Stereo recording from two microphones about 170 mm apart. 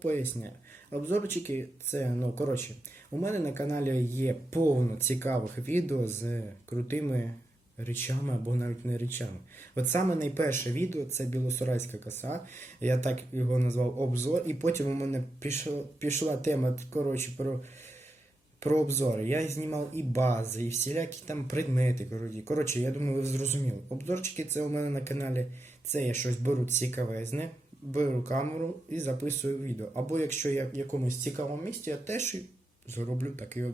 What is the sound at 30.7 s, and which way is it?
Speech, 45° right (ahead or behind).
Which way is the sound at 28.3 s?
50° right (ahead or behind).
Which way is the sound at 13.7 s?
15° left (ahead or behind).